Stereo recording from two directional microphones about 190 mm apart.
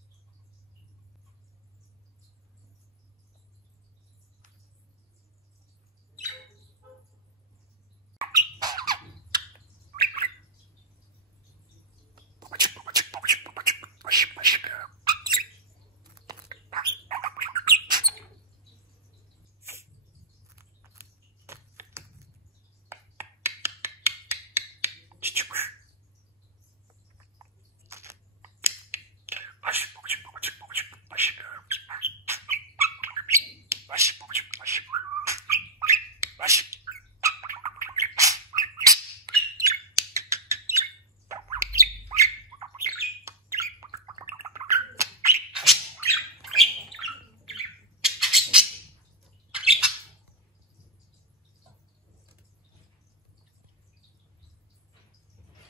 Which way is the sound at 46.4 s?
Centre (ahead or behind).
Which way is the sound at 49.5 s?
5° right (ahead or behind).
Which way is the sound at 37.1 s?
15° right (ahead or behind).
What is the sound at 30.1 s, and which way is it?
Bird, 10° right (ahead or behind).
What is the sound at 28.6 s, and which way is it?
Finger snapping, 15° right (ahead or behind).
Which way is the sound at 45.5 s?
Centre (ahead or behind).